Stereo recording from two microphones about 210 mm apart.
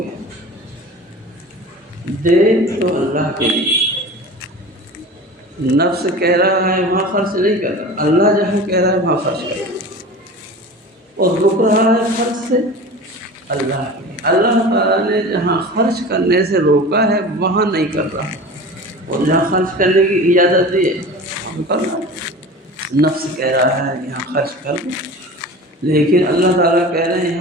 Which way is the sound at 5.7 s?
50° right (ahead or behind).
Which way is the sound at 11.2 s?
45° right (ahead or behind).